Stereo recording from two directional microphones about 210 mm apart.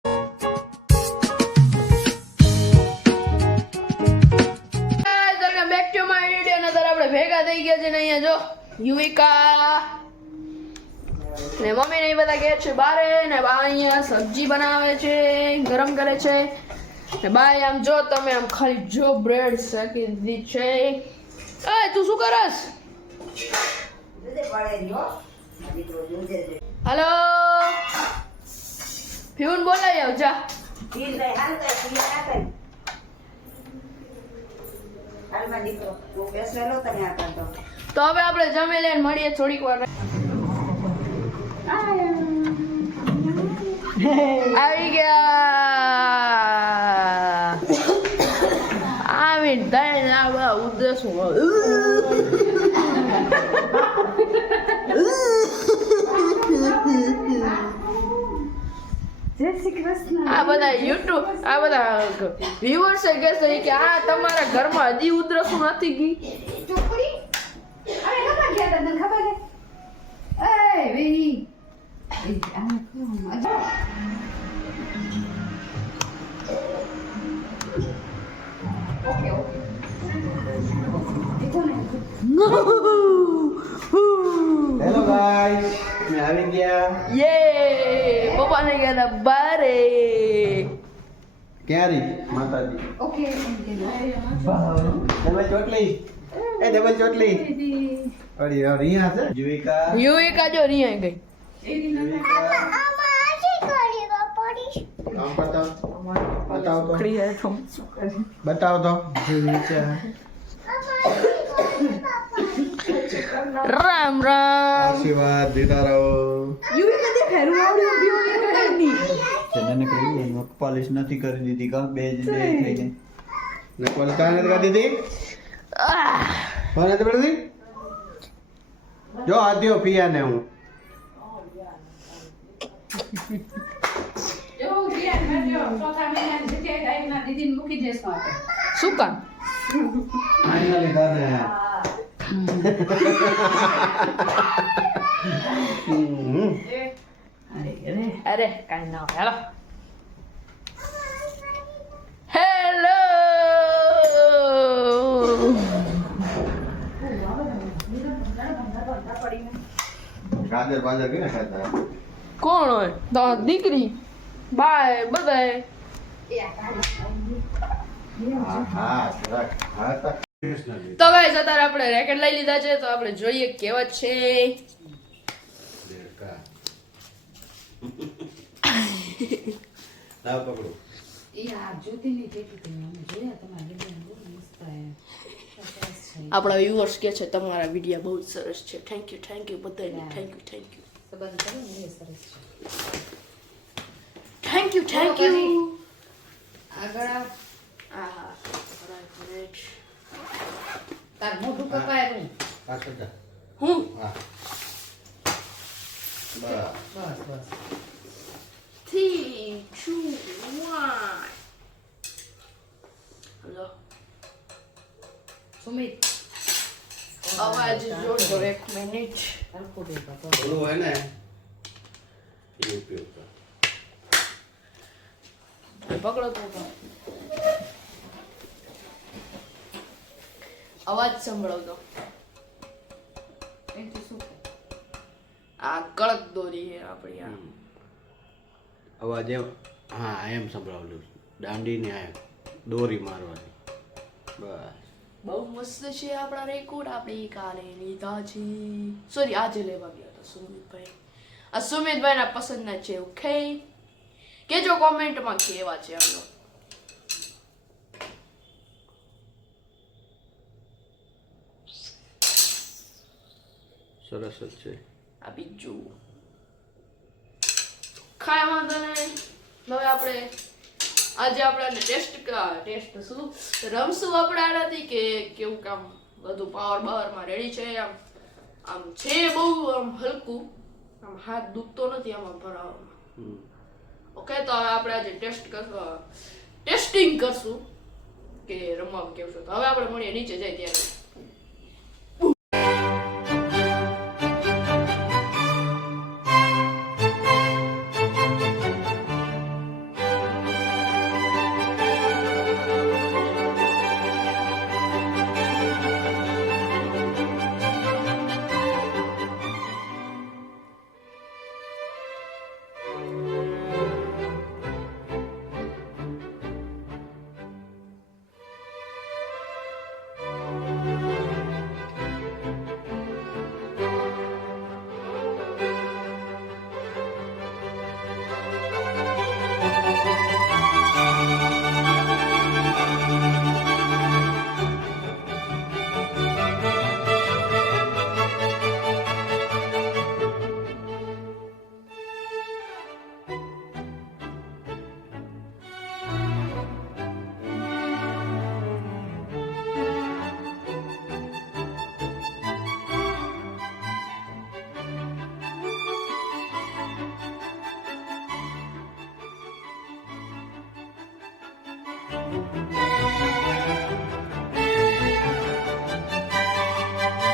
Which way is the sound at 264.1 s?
Centre (ahead or behind).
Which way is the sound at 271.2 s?
Centre (ahead or behind).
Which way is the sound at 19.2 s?
20° left (ahead or behind).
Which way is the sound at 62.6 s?
15° left (ahead or behind).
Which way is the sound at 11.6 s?
Centre (ahead or behind).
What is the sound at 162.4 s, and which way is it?
A woman's voice, 5° left (ahead or behind).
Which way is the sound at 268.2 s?
Centre (ahead or behind).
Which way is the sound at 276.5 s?
Centre (ahead or behind).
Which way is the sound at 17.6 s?
5° left (ahead or behind).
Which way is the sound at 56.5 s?
5° left (ahead or behind).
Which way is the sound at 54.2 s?
20° right (ahead or behind).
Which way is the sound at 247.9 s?
Centre (ahead or behind).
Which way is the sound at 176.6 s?
25° left (ahead or behind).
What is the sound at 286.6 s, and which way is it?
A woman's voice, centre (ahead or behind).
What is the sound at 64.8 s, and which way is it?
A woman's voice, 5° left (ahead or behind).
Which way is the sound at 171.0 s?
5° left (ahead or behind).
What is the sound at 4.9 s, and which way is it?
Child singing, centre (ahead or behind).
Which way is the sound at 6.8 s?
5° left (ahead or behind).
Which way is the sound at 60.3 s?
Centre (ahead or behind).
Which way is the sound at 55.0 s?
Centre (ahead or behind).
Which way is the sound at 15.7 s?
Centre (ahead or behind).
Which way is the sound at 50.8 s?
5° left (ahead or behind).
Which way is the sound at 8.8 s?
40° left (ahead or behind).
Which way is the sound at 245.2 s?
Centre (ahead or behind).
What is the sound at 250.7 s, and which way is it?
Speech, 5° left (ahead or behind).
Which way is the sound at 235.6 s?
Centre (ahead or behind).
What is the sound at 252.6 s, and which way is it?
A woman's voice, centre (ahead or behind).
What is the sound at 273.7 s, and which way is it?
A woman's voice, centre (ahead or behind).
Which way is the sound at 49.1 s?
10° left (ahead or behind).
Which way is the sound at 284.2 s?
Centre (ahead or behind).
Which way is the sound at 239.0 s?
Centre (ahead or behind).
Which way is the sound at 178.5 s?
10° left (ahead or behind).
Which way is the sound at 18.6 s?
35° left (ahead or behind).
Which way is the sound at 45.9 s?
5° left (ahead or behind).